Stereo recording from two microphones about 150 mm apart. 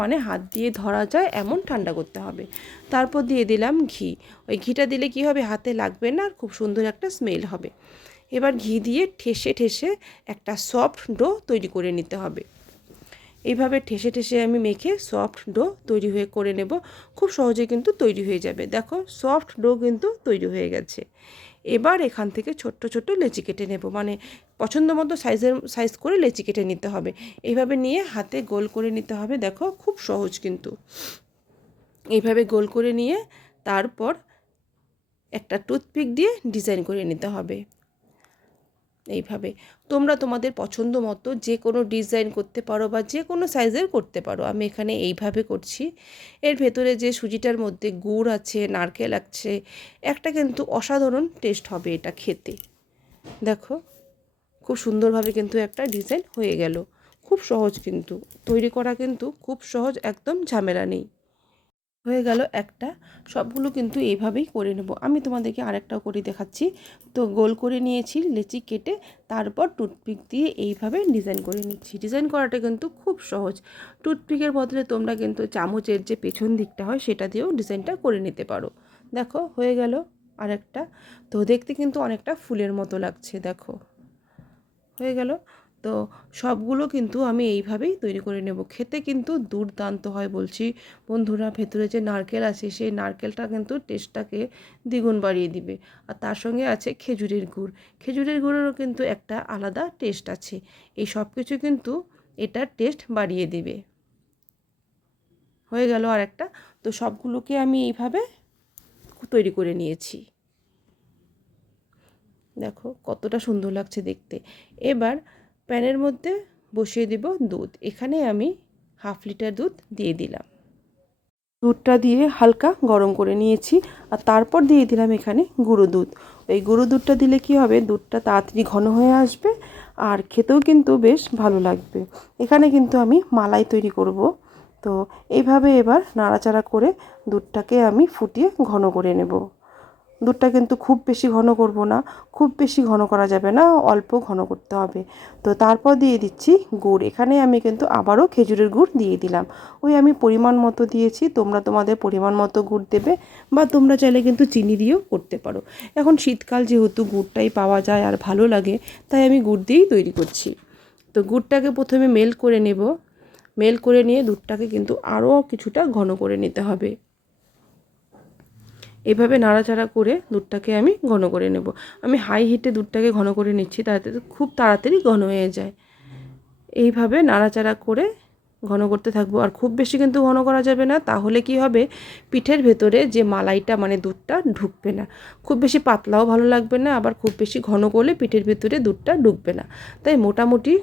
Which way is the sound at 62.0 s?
Centre (ahead or behind).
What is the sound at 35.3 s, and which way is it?
Speech, 5° left (ahead or behind).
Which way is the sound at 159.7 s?
15° left (ahead or behind).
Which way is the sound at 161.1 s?
5° left (ahead or behind).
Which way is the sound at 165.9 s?
5° left (ahead or behind).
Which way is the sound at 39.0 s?
5° left (ahead or behind).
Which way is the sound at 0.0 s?
5° left (ahead or behind).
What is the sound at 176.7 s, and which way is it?
Speech, 5° left (ahead or behind).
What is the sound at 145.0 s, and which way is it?
Speech, 20° right (ahead or behind).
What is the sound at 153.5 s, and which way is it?
A woman's voice, 10° left (ahead or behind).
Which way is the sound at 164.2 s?
15° left (ahead or behind).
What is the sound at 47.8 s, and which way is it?
Speech, centre (ahead or behind).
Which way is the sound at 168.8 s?
10° left (ahead or behind).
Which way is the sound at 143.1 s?
20° right (ahead or behind).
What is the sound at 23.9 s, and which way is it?
Speech, centre (ahead or behind).